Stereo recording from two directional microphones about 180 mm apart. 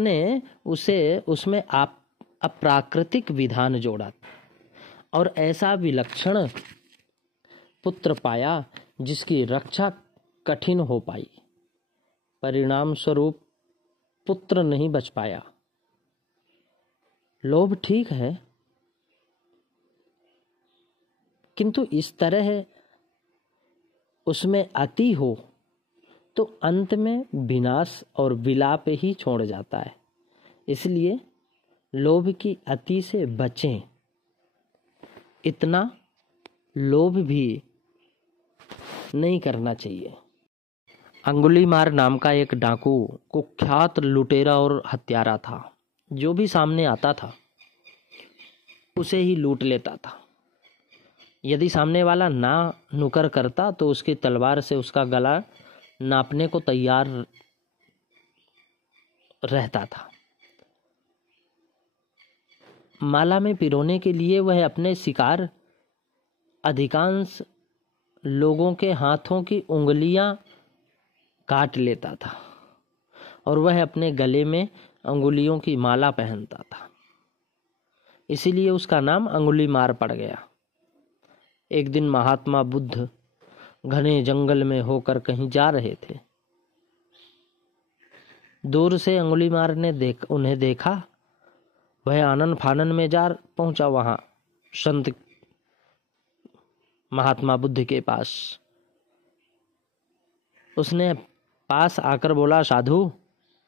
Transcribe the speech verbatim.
ने उसे उसमें आप अप्राकृतिक विधान जोड़ा और ऐसा विलक्षण पुत्र पाया जिसकी रक्षा कठिन हो पाई। परिणाम स्वरूप पुत्र नहीं बच पाया। लोभ ठीक है, किंतु इस तरह उसमें अति हो तो अंत में विनाश और विलाप ही छोड़ जाता है। इसलिए लोभ की अति से बचें। इतना लोभ भी नहीं करना चाहिए। अंगुलीमार नाम का एक डाकू कुख्यात लुटेरा और हत्यारा था। जो भी सामने आता था उसे ही लूट लेता था। यदि सामने वाला ना नुकर करता तो उसकी तलवार से उसका गला नापने को तैयार रहता था। माला में पिरोने के लिए वह अपने शिकार अधिकांश लोगों के हाथों की उंगलियां काट लेता था और वह अपने गले में अंगुलियों की माला पहनता था। इसीलिए उसका नाम अंगुलीमार पड़ गया। एक दिन महात्मा बुद्ध घने जंगल में होकर कहीं जा रहे थे। दूर से अंगुलीमार ने देख उन्हें देखा। वह आनन फानन में जा पहुंचा वहां संत महात्मा बुद्ध के पास। उसने पास आकर बोला, साधु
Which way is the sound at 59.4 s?
40° left (ahead or behind).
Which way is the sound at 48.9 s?
40° left (ahead or behind).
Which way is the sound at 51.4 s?
40° left (ahead or behind).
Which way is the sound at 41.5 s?
50° left (ahead or behind).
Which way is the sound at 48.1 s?
35° left (ahead or behind).